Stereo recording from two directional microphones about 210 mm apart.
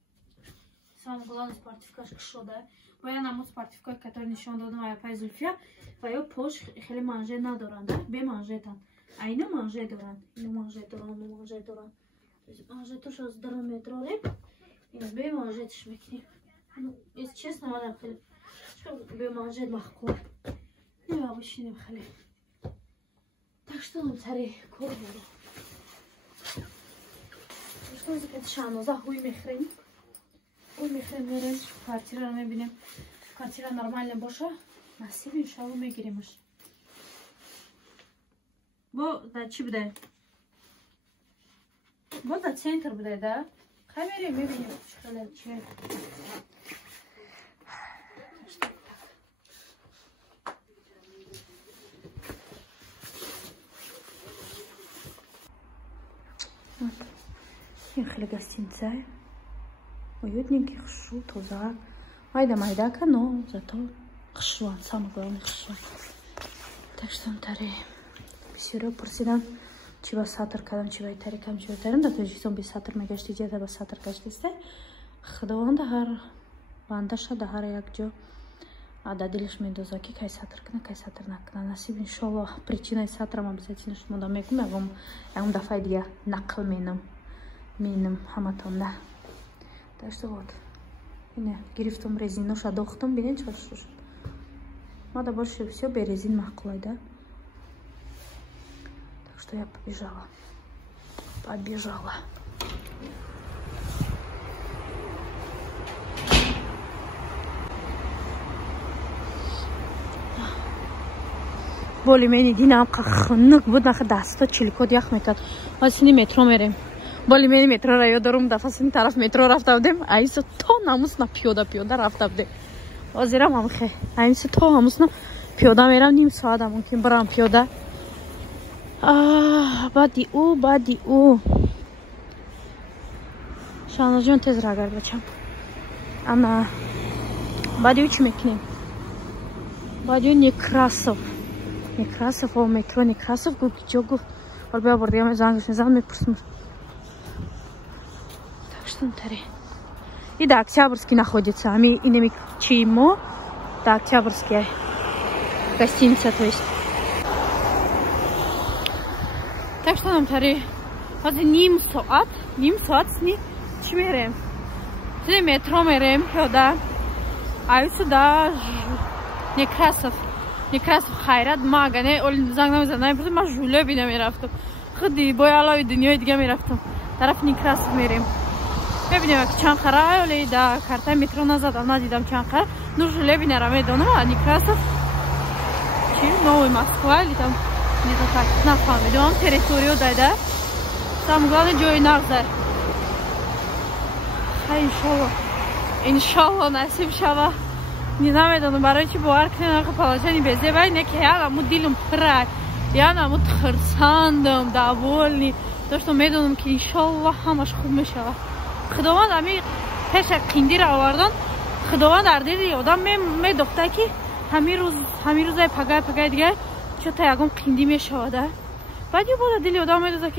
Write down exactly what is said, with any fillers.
Самое главное спортивкаш кшода. Боян амуд спортивка, который нишон дадам ая пай Зульфия, ва ё пош хели манже надоранд, да? Бе манжетан. А ину манже доранд. Ину манже доранд, ину манже доранд. То есть манжетуш аз два метра леп. Ину бе манжетиш мекнем. Ну, если честно, мадам хели. Что бе манжет лахко. Ну, обычно хели. Так что нам цари корбуду. Что за пятшану? За хуй мехрень. Хуй мехрень мерем. Квартира мебинем. Квартира нормальная боша. Насиб иншалла мегиремаш. Бо да чи буде? Бо да центр буде, да? Хай мерем мебинем. Шкале че. Ехали гостиница. Уютненький, хшу, тузак. Майда майдака, но зато хшуан, самое главное хшуан. Так что он тари. Бисеро пурсидан. Чива сатыр кадам, чива тари кам, чива тарин. Да то есть он без сатыр мегашти, где-то без сатыр гаштисте. Хдован да хар. Бандаша да хар як джо. А да дилиш медозаки, кай сатыр кна, кай сатыр накна. Насиб иншаллах причиной сатрам обязательно, что мы да мекум, я вам, я вам дафай дия накл менам. Миним хаматонда. Так что вот. Не, гирифтом резину шадохтом бинен чашуш. Надо больше все березин махклай, да? Так что я побежала. Побежала. Более-менее динам хнук будна даста чилкод яхметат. Вот с ними метро мерем. Более-менее метро районом дафасин тараф метро рафтавдем, а из то намусна пьода пьода рафтавде. Озера мамхе, а из то намусна пьода мерам ним сада мумкин брам пьода. А бади у бади у. Шанажон тез рагар бачам. Ана бади уч мекнем. Бади Некрасов. Некрасов о метро Некрасов гук джогу. Орбя бордиам зангш незам мепурсм. И да, Октябрьский находится. А мы инеми чимо. Да, Октябрьская гостиница, то есть. Так что нам тари. Вот ним соат, ним соат с ним чмерем. Ты метро мерем, да. А вот сюда Некрасов, Некрасов хайрат магане. Ол зангнам занай, просто мажуле бина мерафту. Ходи, боялой днёй дига мерафту. Тараф Некрасов мерем. ببینیم که چند خرای ولی دا کارت مترو نزدم ندیدم چند خرای نوشله بینم میدونم Некрасов چی نوی مسکو ولی там не то так نفهمیدم تریتوریو داده سام главное جای نگذار انشالله انشالله نصیب شود نمیدونم برای چی باور کنم که پالچانی بزه ولی نکیال امو دیلم پرای یعنی امو تخرساندم داولی داشتم میدونم که انشالله همش خوب میشه خداوند امی پیش قیندی را آوردن خداوند در دل آدم می دخته که همین روز همین روزای پگاه پگاه دیگه چطور یکم قیندی می شود بعد یه بود دل آدم می دوزه که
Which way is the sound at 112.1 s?
10° left (ahead or behind).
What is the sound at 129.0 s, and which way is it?
Speech, 25° left (ahead or behind).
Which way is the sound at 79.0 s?
20° left (ahead or behind).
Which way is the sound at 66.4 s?
Centre (ahead or behind).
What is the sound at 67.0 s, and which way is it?
A woman's voice, 25° left (ahead or behind).